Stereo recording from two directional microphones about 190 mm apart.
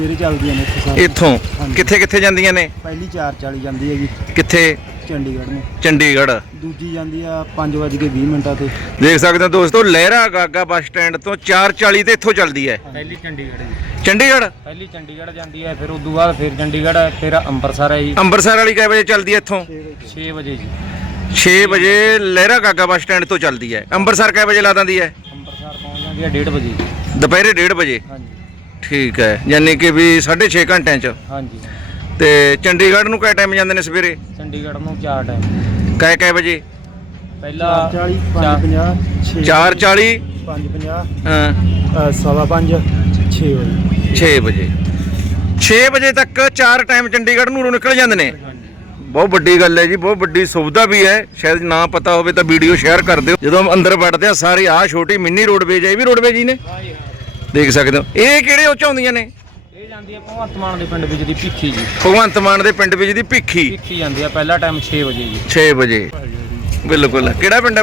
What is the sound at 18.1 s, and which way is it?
Speech, 5° left (ahead or behind).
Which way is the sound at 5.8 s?
5° right (ahead or behind).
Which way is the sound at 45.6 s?
Centre (ahead or behind).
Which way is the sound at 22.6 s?
5° left (ahead or behind).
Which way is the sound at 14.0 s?
5° left (ahead or behind).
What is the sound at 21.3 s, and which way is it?
Speech, centre (ahead or behind).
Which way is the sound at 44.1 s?
10° left (ahead or behind).